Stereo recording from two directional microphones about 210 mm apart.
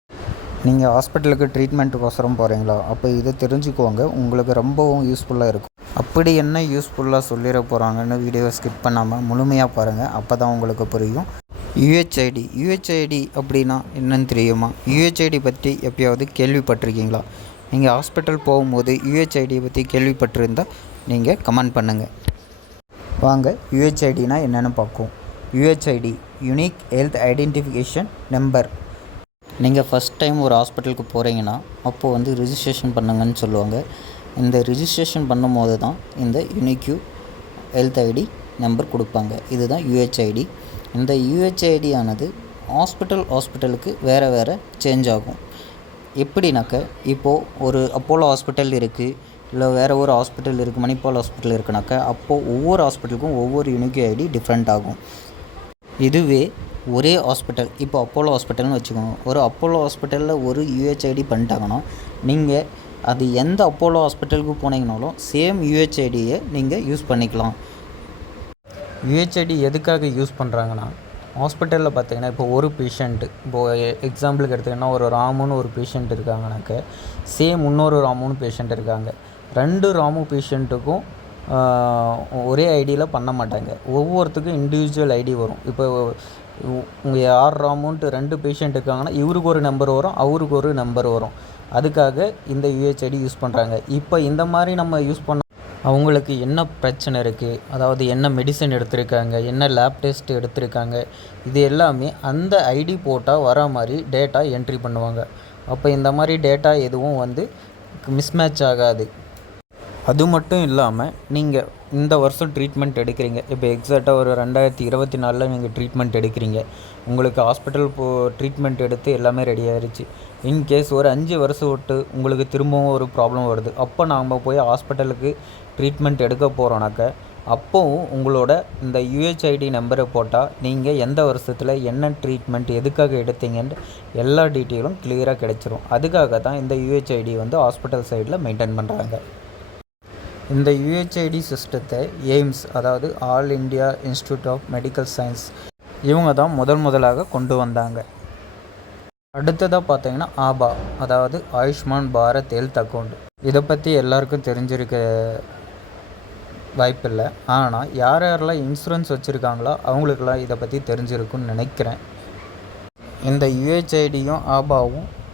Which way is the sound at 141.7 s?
20° left (ahead or behind).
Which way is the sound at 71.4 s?
20° left (ahead or behind).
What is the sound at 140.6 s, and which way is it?
Speech, 20° left (ahead or behind).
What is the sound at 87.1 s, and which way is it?
Speech, 25° left (ahead or behind).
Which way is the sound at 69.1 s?
20° left (ahead or behind).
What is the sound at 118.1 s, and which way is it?
Speech, 30° left (ahead or behind).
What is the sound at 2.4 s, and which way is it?
Speech, 45° left (ahead or behind).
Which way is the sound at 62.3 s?
10° left (ahead or behind).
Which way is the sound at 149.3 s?
15° left (ahead or behind).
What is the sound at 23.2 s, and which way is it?
Speech, 30° left (ahead or behind).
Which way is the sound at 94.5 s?
20° left (ahead or behind).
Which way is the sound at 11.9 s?
45° left (ahead or behind).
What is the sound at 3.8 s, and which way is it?
Speech, 45° left (ahead or behind).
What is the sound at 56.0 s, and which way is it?
Speech, 30° left (ahead or behind).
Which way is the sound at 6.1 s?
30° left (ahead or behind).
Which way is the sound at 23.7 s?
25° left (ahead or behind).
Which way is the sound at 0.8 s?
35° left (ahead or behind).